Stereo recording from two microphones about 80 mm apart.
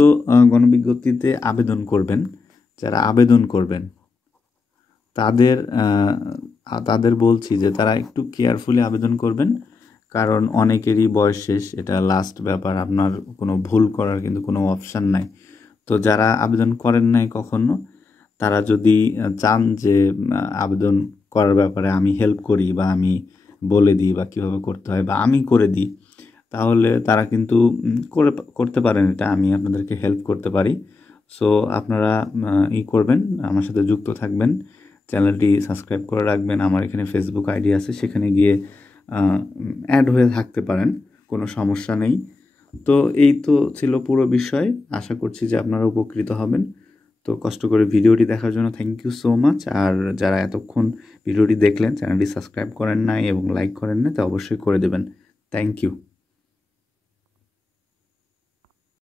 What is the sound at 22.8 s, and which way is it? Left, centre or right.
Speech, left.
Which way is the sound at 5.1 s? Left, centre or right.
Left.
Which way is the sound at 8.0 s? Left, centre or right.
Left.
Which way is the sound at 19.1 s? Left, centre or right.
Left.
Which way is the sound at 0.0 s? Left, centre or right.
Left.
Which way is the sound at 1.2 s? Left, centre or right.
Left.